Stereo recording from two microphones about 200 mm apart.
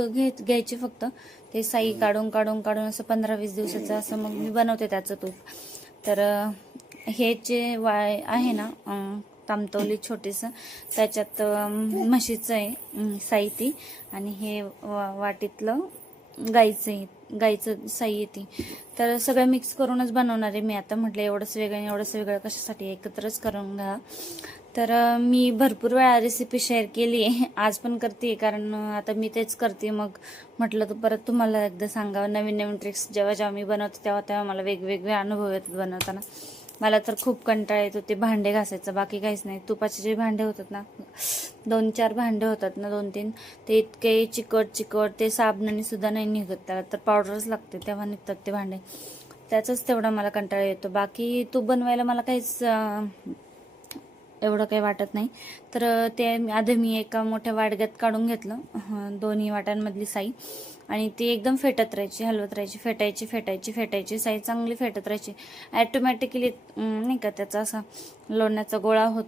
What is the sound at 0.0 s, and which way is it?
A woman's voice, centre (ahead or behind).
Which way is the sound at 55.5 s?
5° right (ahead or behind).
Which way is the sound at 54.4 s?
20° right (ahead or behind).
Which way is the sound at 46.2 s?
Centre (ahead or behind).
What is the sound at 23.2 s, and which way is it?
A woman's voice, centre (ahead or behind).